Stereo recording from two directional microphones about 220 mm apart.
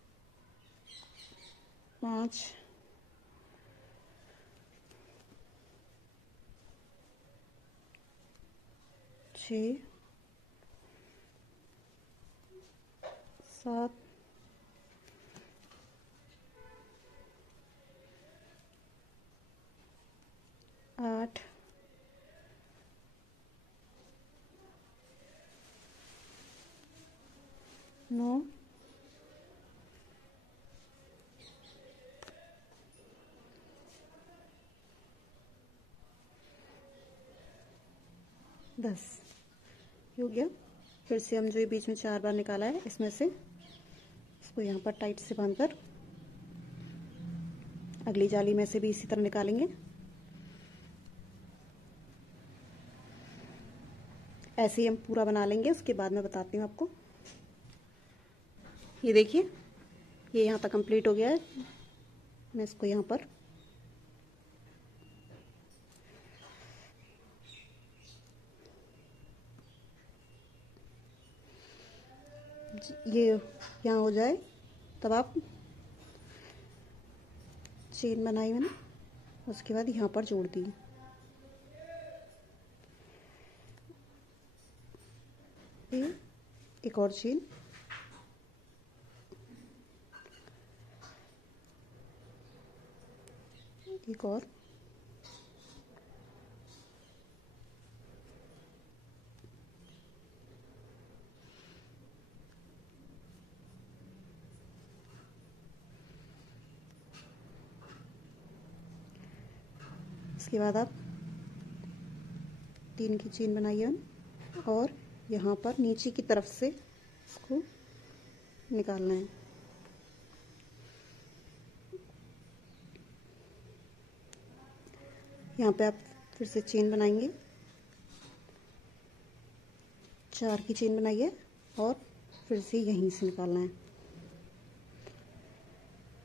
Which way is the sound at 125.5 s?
10° left (ahead or behind).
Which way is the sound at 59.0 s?
Centre (ahead or behind).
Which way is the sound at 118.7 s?
40° left (ahead or behind).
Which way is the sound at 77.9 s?
10° left (ahead or behind).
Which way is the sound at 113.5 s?
15° left (ahead or behind).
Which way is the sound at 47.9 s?
5° left (ahead or behind).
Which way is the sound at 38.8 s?
10° left (ahead or behind).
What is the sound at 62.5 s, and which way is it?
A woman's voice, 10° left (ahead or behind).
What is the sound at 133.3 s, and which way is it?
A woman's voice, 15° left (ahead or behind).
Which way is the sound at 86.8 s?
15° left (ahead or behind).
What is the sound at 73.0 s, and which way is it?
A woman's voice, 10° left (ahead or behind).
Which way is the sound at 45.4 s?
10° left (ahead or behind).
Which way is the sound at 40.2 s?
10° left (ahead or behind).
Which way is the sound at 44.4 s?
10° left (ahead or behind).